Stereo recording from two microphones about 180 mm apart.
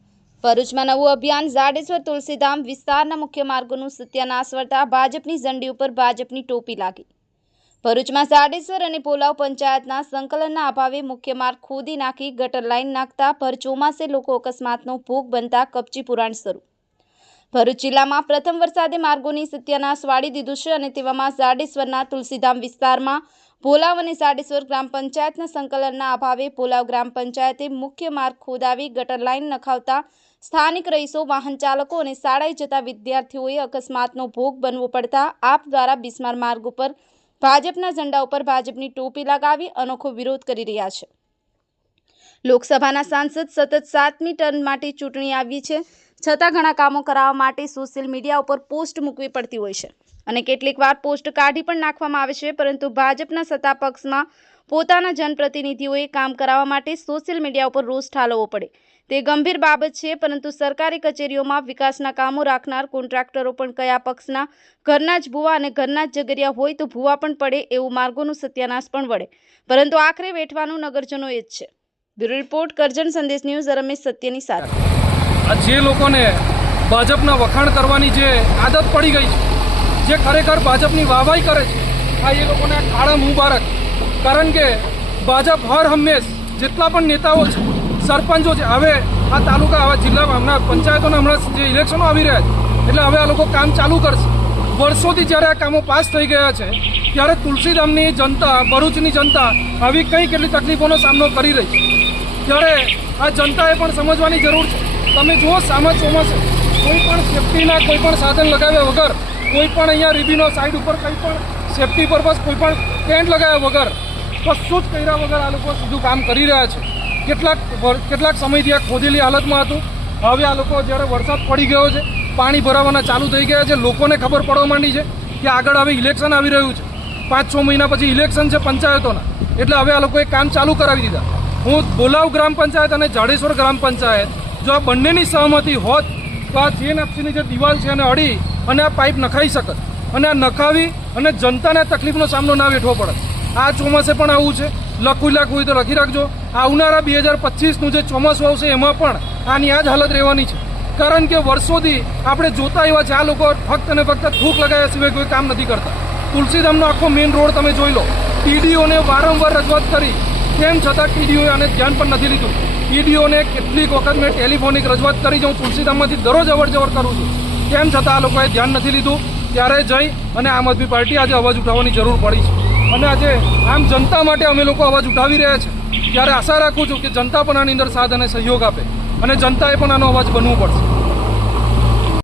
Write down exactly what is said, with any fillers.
ભરૂચમાં નવું અભિયાન ઝાડેશ્વર તુલસીધામ વિસ્તારના મુખ્ય માર્ગોનું સત્યાનાશ વર્તા ભાજપની ઝંડી ઉપર ભાજપની ટોપી લાગી। ભરૂચમાં ઝાડેશ્વર અને પોલાવ પંચાયતના સંકલનના અભાવે મુખ્ય માર્ગ ખોદી નાખી ગટર લાઇન નાખતા ભર ચોમાસે લોકો અકસ્માતનો ભોગ બનતા કપચી પુરાણ શરૂ। ભરૂચ જિલ્લામાં પ્રથમ વરસાદે માર્ગોની સત્યાનાશ વાળી દીધું છે અને તેવામાં ઝાડેશ્વરના તુલસીધામ વિસ્તારમાં પોલાવ અને ઝાડેશ્વર ગ્રામ પંચાયતના સંકલનના અભાવે પોલાવ ગ્રામ પંચાયતે મુખ્ય માર્ગ ખોદાવી ગટર લાઇન નખાવતા સ્થાનિક રહીશો, વાહન ચાલકો અને શાળાએ જતા વિદ્યાર્થીઓએ અકસ્માતનો ભોગ બનવો પડતા આપ દ્વારા બિસ્માર માર્ગ ઉપર ભાજપના ઝંડા ઉપર ભાજપની ટોપી લગાવી અનોખો વિરોધ કરી રહ્યા છે। લોકસભાના સાંસદ સતત સાતમી ટર્મ માટે ચૂંટણી આવી છે, છતાં ઘણા કામો કરાવવા માટે સોશિયલ મીડિયા ઉપર પોસ્ટ મૂકવી પડતી હોય છે અને કેટલીક વાર પોસ્ટ કાઢી પણ નાખવામાં આવે છે, પરંતુ ભાજપના સત્તા પક્ષમાં પોતાના જનપ્રતિનિધિઓએ કામ કરાવવા માટે સોશિયલ મીડિયા ઉપર રોષ ઠાલવવો પડે તે ગંભીર બાબત છે। પરંતુ સરકારી કચેરીઓમાં વિકાસના કામો રાખનાર કોન્ટ્રાક્ટરો પણ કયા પક્ષના ઘરના જ ભૂવા અને ઘરના જ જગરિયા હોય તો ભૂવા પણ પડે એવું માર્ગોનું સત્યાનાશ પણ વળે, પરંતુ આખરે વેઠવાનું નગરજનોએ જ છે। બ્યુરો રિપોર્ટ કરજણ સંદેશ ન્યૂઝ રમેશ સત્યની સાથે। જે લોકોને ભાજપના વખાણ કરવાની જે આદત પડી ગઈ છે, જે ખરેખર ભાજપની વાહવાઈ કરે છે, આ એ લોકોને કાળા મુબારક। કારણ કે ભાજપ હર હંમેશ જેટલા પણ નેતાઓ છે, સરપંચો છે, હવે આ તાલુકા હવે જિલ્લામાં હમણાં પંચાયતોના હમણાં જે ઇલેક્શનો આવી રહ્યા છે એટલે હવે આ લોકો કામ ચાલુ કરશે। વર્ષોથી જ્યારે આ કામો પાસ થઈ ગયા છે ત્યારે તુલસીધામની જનતા, ભરૂચની જનતા આવી કઈ કેટલી તકલીફોનો સામનો કરી રહી છે, ત્યારે આ જનતાએ પણ સમજવાની જરૂર છે। તમે જુઓ સામા ચોમાસે કોઈ પણ સેફટીના કોઈ પણ સાધન લગાવ્યા વગર, કોઈ પણ અહીંયા રીબીનો સાઈડ ઉપર કંઈ પણ સેફટી પર્પઝ કોઈ પણ ટેન્ટ લગાવ્યા વગર, કશું જ કર્યા વગર આ લોકો સીધું કામ કરી રહ્યા છે। કેટલાક કેટલાક સમયથી આ ખોદેલી હાલતમાં હતું, હવે આ લોકો જ્યારે વરસાદ પડી ગયો છે, પાણી ભરાવાના ચાલુ થઈ ગયા છે, લોકોને ખબર પડવા માંડી છે કે આગળ હવે ઇલેક્શન આવી રહ્યું છે, પાંચ છ મહિના પછી ઇલેક્શન છે પંચાયતોના, એટલે હવે આ લોકોએ કામ ચાલુ કરાવી દીધા। હું બોલાવ ગ્રામ પંચાયત અને ઝાડેશ્વર ગ્રામ પંચાયત જો આ બંનેની સહમતિ હોત તો આ જેએનએફસીની જે દિવાલ છે એને અડી અને આ પાઇપ નખાઈ શકત અને આ નખાવી અને જનતાને તકલીફનો સામનો ના વેઠવો પડે। આ ચોમાસે પણ આવું છે, લખવું લખવું હોય તો લખી રાખજો, આવનારા બે હજાર પચીસનું જે ચોમાસું આવશે એમાં પણ આની આ જ હાલત રહેવાની છે। કારણ કે વર્ષોથી આપણે જોતા એવા છે આ લોકો ફક્ત અને ફક્ત થૂક લગાવ્યા સિવાય કોઈ કામ નથી કરતા। તુલસીધામનો આખો મેઇન રોડ તમે જોઈ લો, ટીડીઓને વારંવાર રજૂઆત કરી, તેમ છતાં ટીડીઓએ આને ધ્યાન પણ નથી લીધું। ટીડીઓને કેટલીક વખત મેં ટેલિફોનિક રજૂઆત કરી, હું તુલસીધામમાંથી દરરોજ અવર જવર કરું છું, તેમ છતાં આ લોકોએ ધ્યાન નથી લીધું। ત્યારે જઈ અને આમ આદમી પાર્ટી આજે અવાજ ઉઠાવવાની જરૂર પડી છે અને આજે આમ જનતા માટે અમે લોકો અવાજ ઉઠાવી રહ્યા છીએ। ત્યારે આશા રાખું છું કે જનતા પણ આની અંદર સાથ અને સહયોગ આપે અને જનતાએ પણ આનો અવાજ બનવું પડશે।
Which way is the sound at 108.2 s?
20° left (ahead or behind).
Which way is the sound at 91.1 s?
15° left (ahead or behind).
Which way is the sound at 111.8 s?
20° left (ahead or behind).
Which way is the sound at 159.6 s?
15° left (ahead or behind).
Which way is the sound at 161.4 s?
15° left (ahead or behind).